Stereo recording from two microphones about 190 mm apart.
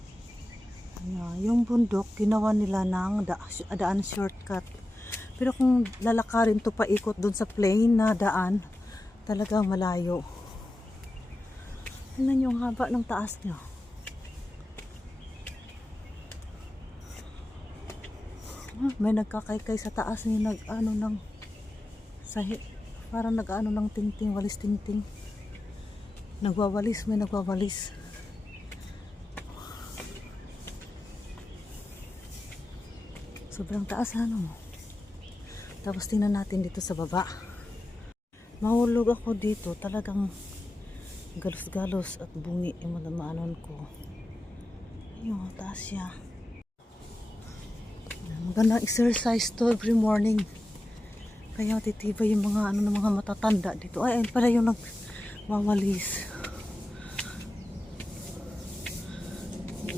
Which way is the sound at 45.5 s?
5° left (ahead or behind).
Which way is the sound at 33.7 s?
10° left (ahead or behind).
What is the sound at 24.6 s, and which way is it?
Speech, 25° left (ahead or behind).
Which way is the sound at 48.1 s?
10° left (ahead or behind).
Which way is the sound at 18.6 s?
5° left (ahead or behind).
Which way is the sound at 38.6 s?
10° left (ahead or behind).